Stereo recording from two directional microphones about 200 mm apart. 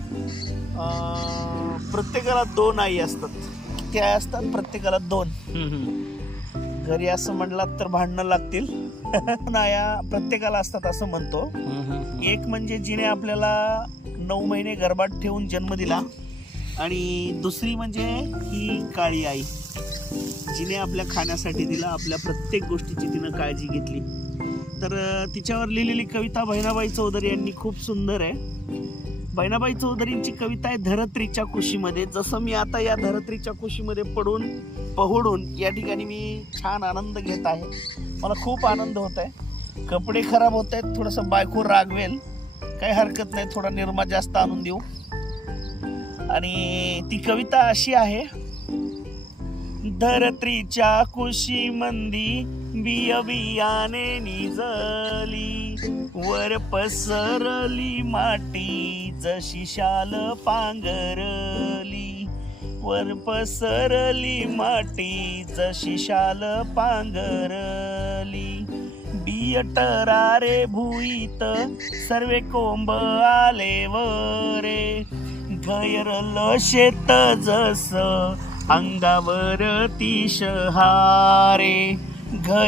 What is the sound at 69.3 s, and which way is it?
Music, 10° right (ahead or behind).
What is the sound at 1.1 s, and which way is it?
Music, 20° left (ahead or behind).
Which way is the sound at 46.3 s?
5° right (ahead or behind).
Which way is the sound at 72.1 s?
10° right (ahead or behind).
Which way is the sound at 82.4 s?
5° left (ahead or behind).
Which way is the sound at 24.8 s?
Centre (ahead or behind).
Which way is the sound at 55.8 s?
20° left (ahead or behind).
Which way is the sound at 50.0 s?
Centre (ahead or behind).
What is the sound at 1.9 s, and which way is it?
Speech, centre (ahead or behind).